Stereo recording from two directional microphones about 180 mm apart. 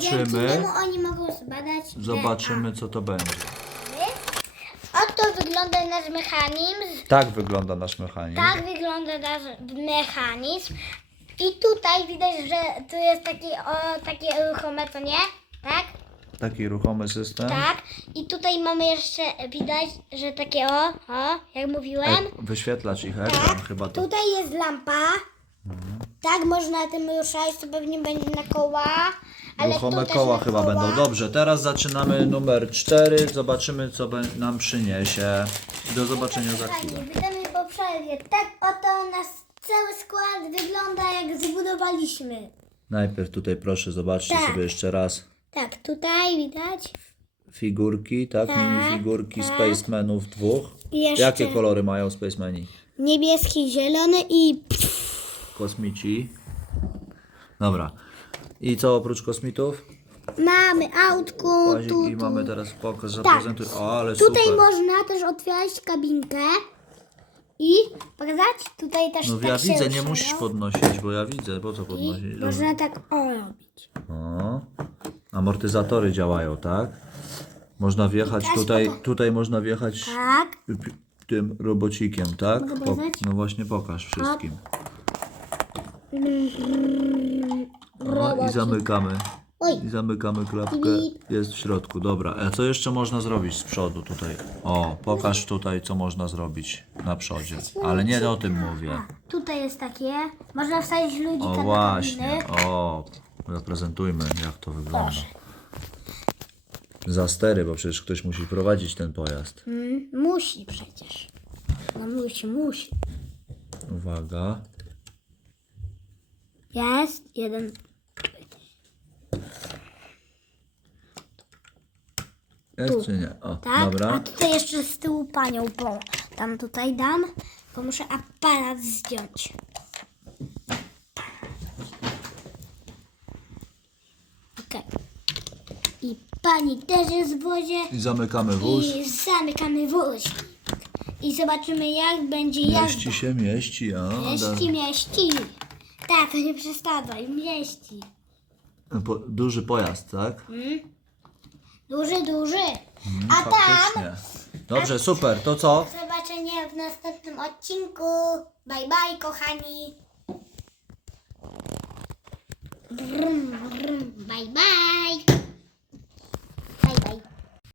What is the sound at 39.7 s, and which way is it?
Child singing, 55° left (ahead or behind).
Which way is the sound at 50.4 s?
35° left (ahead or behind).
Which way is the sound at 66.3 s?
55° left (ahead or behind).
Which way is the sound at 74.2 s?
10° right (ahead or behind).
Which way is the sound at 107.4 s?
Centre (ahead or behind).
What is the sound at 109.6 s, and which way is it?
Speech, 15° left (ahead or behind).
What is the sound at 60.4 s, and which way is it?
Child singing, 60° left (ahead or behind).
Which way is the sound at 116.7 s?
15° left (ahead or behind).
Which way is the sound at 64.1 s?
60° left (ahead or behind).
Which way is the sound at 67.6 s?
45° left (ahead or behind).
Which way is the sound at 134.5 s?
30° left (ahead or behind).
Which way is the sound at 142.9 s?
Centre (ahead or behind).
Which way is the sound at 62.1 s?
5° right (ahead or behind).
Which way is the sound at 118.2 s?
10° left (ahead or behind).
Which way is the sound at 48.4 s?
30° left (ahead or behind).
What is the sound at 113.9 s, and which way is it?
Speech, centre (ahead or behind).